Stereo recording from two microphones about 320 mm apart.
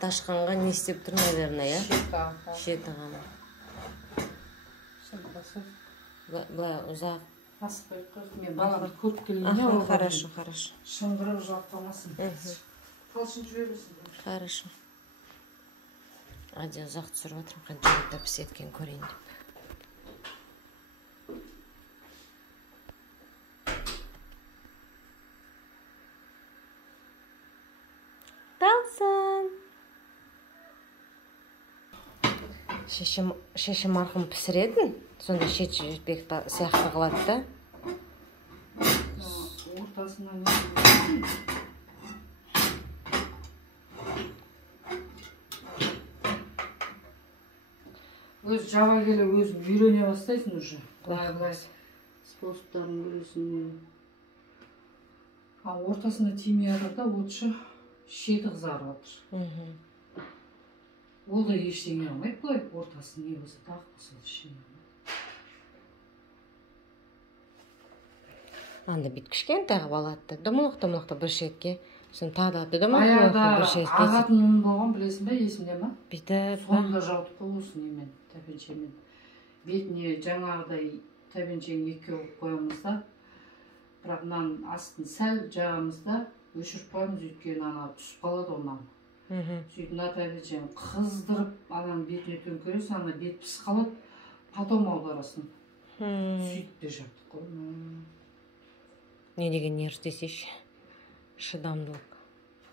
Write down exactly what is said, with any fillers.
Ташканга не істеп тұр, наверное, я? Шеті ғана. Былай ұзақ. Асып қойып, мен баламды көріп келгенде. Хорошо, хорошо. Шыңғырып жақтамасын. Талшын жүре берсін. Хорошо. Аде ұзақ түсіріп отырым, қанша рет піс еткен көрейін деп. Талсын! Шешем марқым пісіретін, сонда шет жетпек сияқты қылады да. Ортасынан не? Өз жаба келе өз үйрене бастайсың уже. Былай-былай способтарын көресің. А ортасына тимей арада отшы шеті қызарып отыр. Ол да ештеңе алмайды, былай ортасы не болса тақ болса ештеңе алмайды. Анда бит кішкентай қылып алады. Домылық-домылықты бір шетке. Сон тағдады домылық-домылықты бір шетке. Аяғда ағатын ұн болған білесің бе, есімде ма? Бүйтіп. Сонда жауып қойылсын емен, тәбеншемен. Бетіне жаңағыдай тәбеншені екі қойып қоямызда. Бірақ нан астын сәл жағамызда өшіріп қойымыз, өйткені ана түсіп қалады онан. Сөйтіп на тәбеншені қыздырып, ананың бетіне төңкересің, ана бет піс қалады, потом аударасын. Сөйтіп де жаптық қой. Не деген нерв десеш? Шыдамдылық.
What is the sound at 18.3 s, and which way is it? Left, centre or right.
Speech, centre.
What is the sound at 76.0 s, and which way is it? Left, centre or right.
A woman's voice, centre.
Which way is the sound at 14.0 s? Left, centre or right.
Centre.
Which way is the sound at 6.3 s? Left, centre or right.
Centre.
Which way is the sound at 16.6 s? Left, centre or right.
Left.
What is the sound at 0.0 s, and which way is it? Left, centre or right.
Speech, centre.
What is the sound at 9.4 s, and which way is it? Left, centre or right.
Speech, centre.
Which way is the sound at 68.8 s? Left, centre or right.
Left.